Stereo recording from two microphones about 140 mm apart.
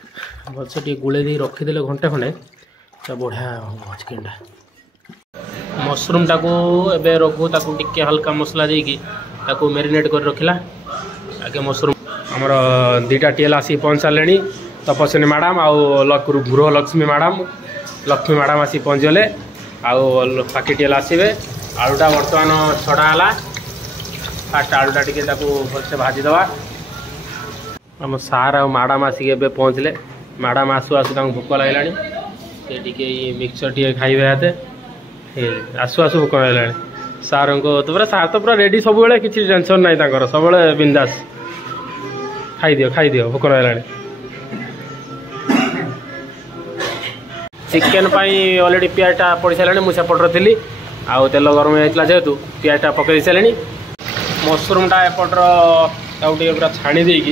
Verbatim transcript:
भलसे टे गुले दी रखीदे घंटे खंडे तो बढ़िया हम चिकेनटा मशरूम टाको एबे रखू ताकू टिके हल्का मसला देकी ताकू मैरिनेट कर रखिला आगे मशरूम हमर दुटा टेल आसी पहुँच सारे तपस्विनी मैडम आउ गृह लक्ष्मी मैडम लक्ष्मी मैडम आसी पहुँचले आउ बाकी टेल आसवे आलुटा बर्तमान छड़ा है फास्ट आलुटा टी भलसे भाजीदवा आम सार आ मैडम आसिक पहुँचले मैडम आसु आसु भोक लगे टे मिक्सचर टे खाइबे हाथे आसु आसु भोक लगे सार को तो पूरा सार तो पूरा रेडी सब किसी टेंशन ना सब बिंदास खाई दियो खाई दियो भोक लगे चिकेन ऑलरेडी पियाजटा पड़ सारे मुझे सेपटर थी आउ तेल गरम होता जेहेतु पियाजटा पकई सारे मशरूमटा एपटर पूरा छाणी देकी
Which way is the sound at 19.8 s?
10° left (ahead or behind).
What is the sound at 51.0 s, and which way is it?
A man's voice, 15° left (ahead or behind).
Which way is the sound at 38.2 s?
15° left (ahead or behind).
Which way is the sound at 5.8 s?
10° left (ahead or behind).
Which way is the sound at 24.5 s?
Centre (ahead or behind).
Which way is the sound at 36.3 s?
20° left (ahead or behind).